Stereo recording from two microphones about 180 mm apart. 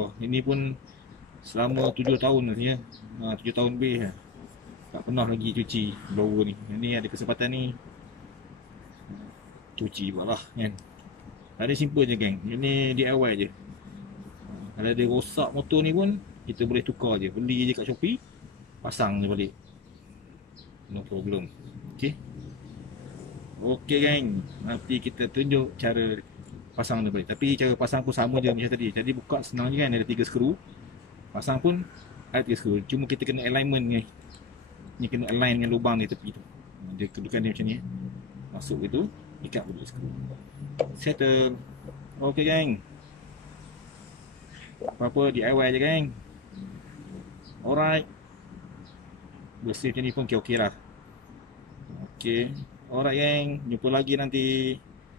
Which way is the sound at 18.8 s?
60° right (ahead or behind).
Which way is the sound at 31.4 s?
55° right (ahead or behind).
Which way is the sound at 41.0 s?
60° right (ahead or behind).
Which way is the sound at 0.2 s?
65° right (ahead or behind).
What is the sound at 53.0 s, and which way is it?
Speech, 55° right (ahead or behind).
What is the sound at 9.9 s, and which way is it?
Speech, 60° right (ahead or behind).